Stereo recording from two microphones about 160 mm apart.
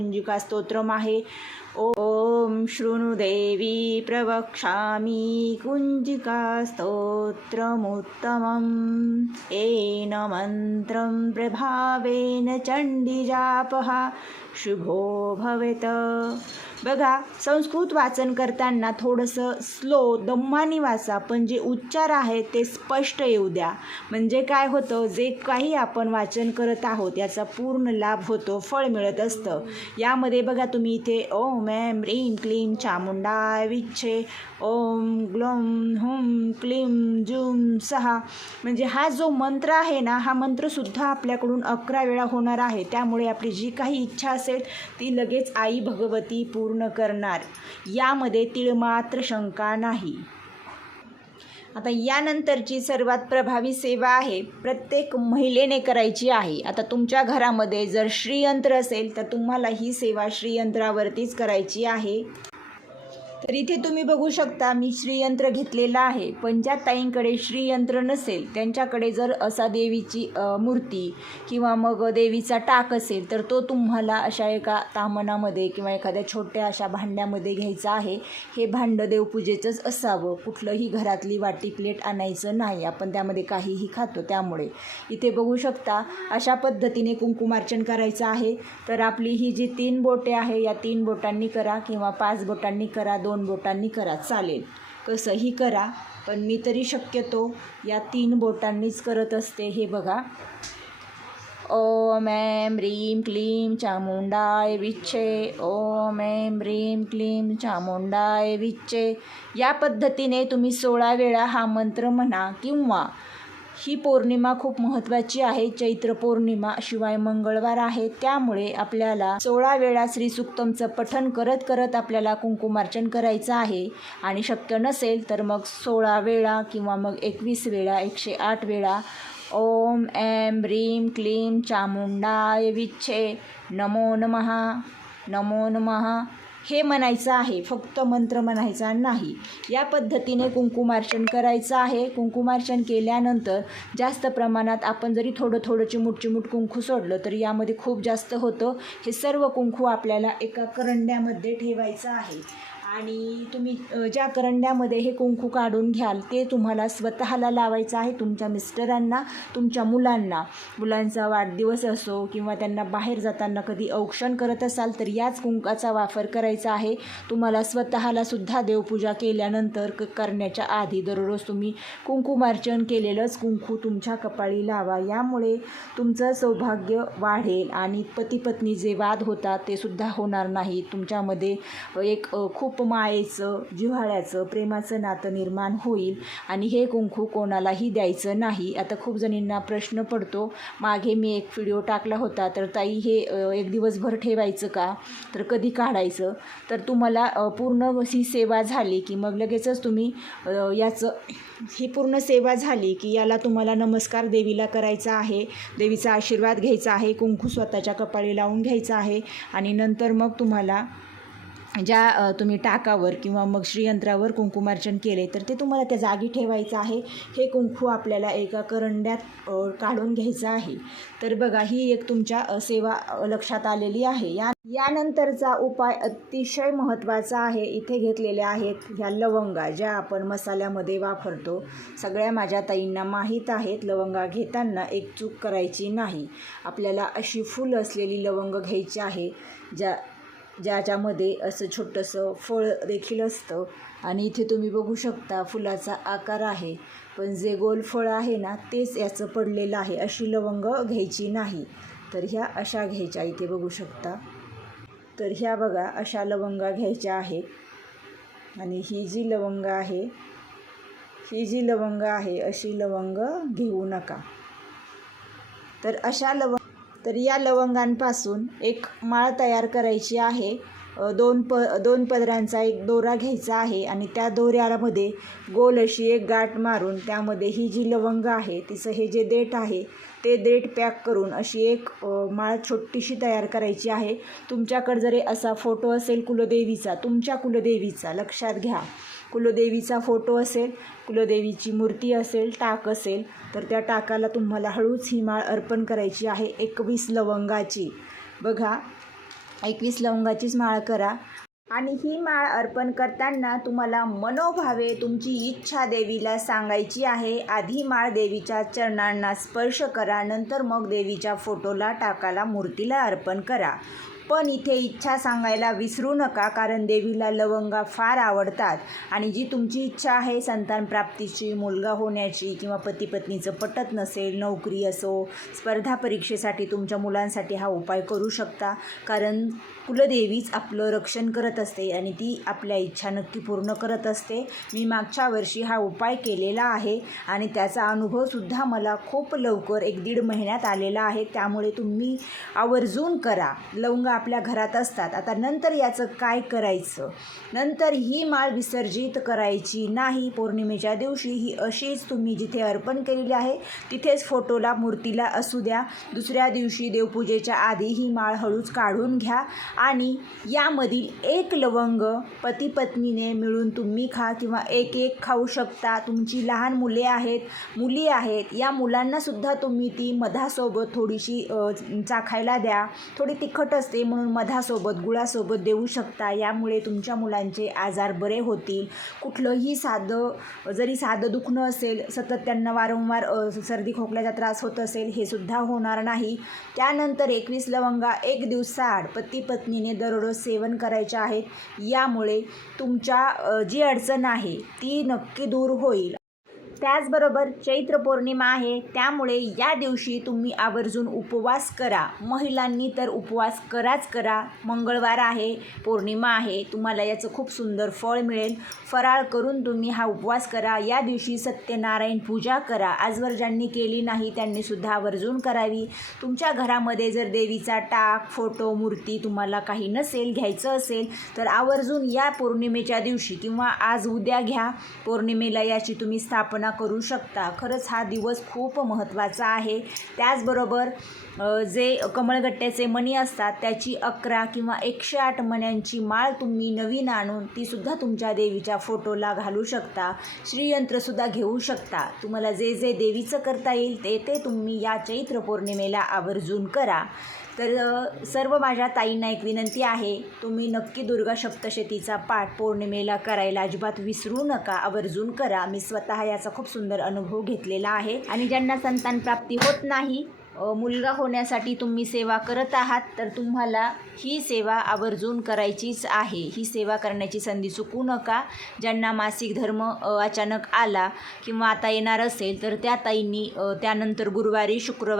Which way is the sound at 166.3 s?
Centre (ahead or behind).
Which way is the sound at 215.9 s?
30° right (ahead or behind).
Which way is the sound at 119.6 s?
15° right (ahead or behind).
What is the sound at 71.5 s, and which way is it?
A woman's voice, centre (ahead or behind).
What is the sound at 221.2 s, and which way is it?
A woman's voice, 50° right (ahead or behind).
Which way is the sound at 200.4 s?
10° right (ahead or behind).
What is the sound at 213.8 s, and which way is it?
Speech, 60° right (ahead or behind).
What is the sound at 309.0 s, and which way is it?
A woman's voice, 15° left (ahead or behind).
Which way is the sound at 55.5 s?
5° left (ahead or behind).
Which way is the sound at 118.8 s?
Centre (ahead or behind).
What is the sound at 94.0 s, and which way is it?
A woman's voice, 35° right (ahead or behind).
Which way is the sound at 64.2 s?
30° right (ahead or behind).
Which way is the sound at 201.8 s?
55° right (ahead or behind).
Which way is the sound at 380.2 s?
15° left (ahead or behind).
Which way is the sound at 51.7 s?
10° right (ahead or behind).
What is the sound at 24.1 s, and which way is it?
A woman's voice, 5° right (ahead or behind).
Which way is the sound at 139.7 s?
40° right (ahead or behind).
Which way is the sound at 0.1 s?
5° right (ahead or behind).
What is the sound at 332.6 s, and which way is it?
Speech, 15° left (ahead or behind).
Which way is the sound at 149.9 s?
15° right (ahead or behind).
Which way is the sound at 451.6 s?
15° left (ahead or behind).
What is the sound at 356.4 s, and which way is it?
A woman's voice, 20° left (ahead or behind).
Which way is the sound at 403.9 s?
10° left (ahead or behind).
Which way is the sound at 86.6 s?
40° right (ahead or behind).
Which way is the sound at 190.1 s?
5° left (ahead or behind).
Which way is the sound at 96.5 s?
45° right (ahead or behind).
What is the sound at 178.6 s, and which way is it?
A woman's voice, 5° right (ahead or behind).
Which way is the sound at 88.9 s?
10° right (ahead or behind).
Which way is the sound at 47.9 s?
Centre (ahead or behind).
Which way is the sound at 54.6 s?
15° left (ahead or behind).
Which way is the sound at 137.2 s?
25° right (ahead or behind).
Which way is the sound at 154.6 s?
15° right (ahead or behind).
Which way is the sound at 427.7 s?
15° left (ahead or behind).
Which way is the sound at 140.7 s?
5° left (ahead or behind).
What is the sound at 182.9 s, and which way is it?
A woman's voice, 15° right (ahead or behind).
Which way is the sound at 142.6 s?
Centre (ahead or behind).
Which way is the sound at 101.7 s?
Centre (ahead or behind).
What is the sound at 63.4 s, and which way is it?
Speech, 50° right (ahead or behind).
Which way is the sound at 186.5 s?
Centre (ahead or behind).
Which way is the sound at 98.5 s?
20° right (ahead or behind).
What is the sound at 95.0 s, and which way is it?
A woman's voice, 45° right (ahead or behind).